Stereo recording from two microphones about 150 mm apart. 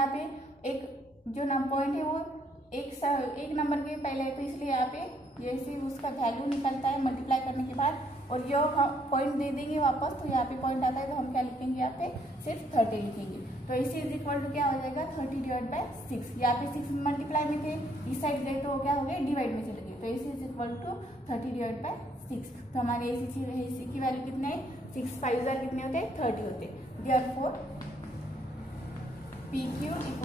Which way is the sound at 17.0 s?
60° left (ahead or behind).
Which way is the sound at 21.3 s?
50° left (ahead or behind).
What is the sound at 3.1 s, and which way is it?
A woman's voice, 50° left (ahead or behind).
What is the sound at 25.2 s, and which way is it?
A woman's voice, 50° left (ahead or behind).